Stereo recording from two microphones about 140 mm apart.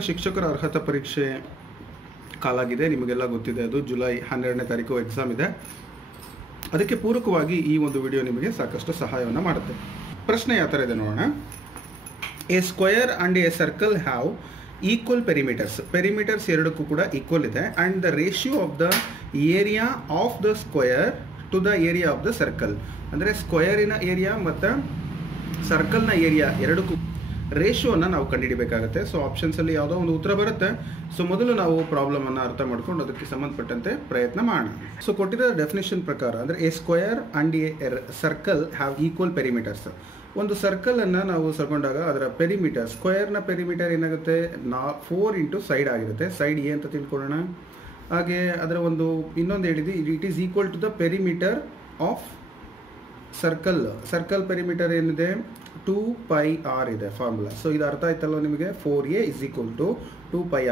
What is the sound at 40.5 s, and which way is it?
A man's voice, 15° right (ahead or behind).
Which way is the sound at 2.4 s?
10° right (ahead or behind).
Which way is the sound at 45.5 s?
15° right (ahead or behind).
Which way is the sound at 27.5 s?
10° right (ahead or behind).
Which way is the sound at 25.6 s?
15° right (ahead or behind).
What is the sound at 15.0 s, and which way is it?
Speech, 15° right (ahead or behind).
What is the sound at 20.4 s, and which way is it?
Speech, 15° right (ahead or behind).